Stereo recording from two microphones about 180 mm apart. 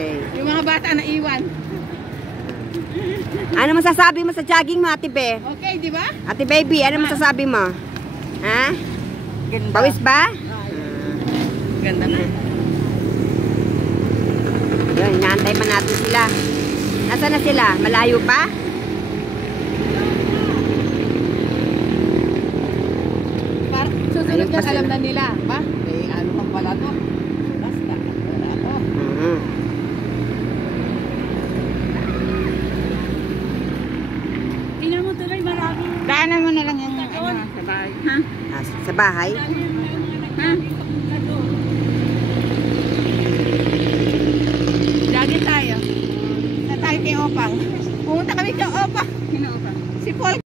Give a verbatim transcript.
Yung mga bata na iwan. Ano masasabi mo sa jogging mo, Ate Be? Okay, di ba? Ate Baby, ano masasabi mo? Ha? Ganda. Pawis ba? Uh, Ganda na. Yun, inaantay pa natin sila. Nasaan na sila? Malayo pa? Susunod na alam na nila, ba? Eh, ano pang pala to? Basta, wala to. Uh-huh. Tingnan mo tuloy, marami. Daanan mo na lang yung ano, sa bahay. Ha? Ah, sa bahay? Ha? Lagi tayo. Sa tayo kay Opang. Pumunta kami kay Opang. Sino Opang? Si Paul.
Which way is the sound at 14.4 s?
55° right (ahead or behind).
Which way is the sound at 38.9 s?
15° left (ahead or behind).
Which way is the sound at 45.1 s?
25° right (ahead or behind).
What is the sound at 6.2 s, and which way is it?
Speech, centre (ahead or behind).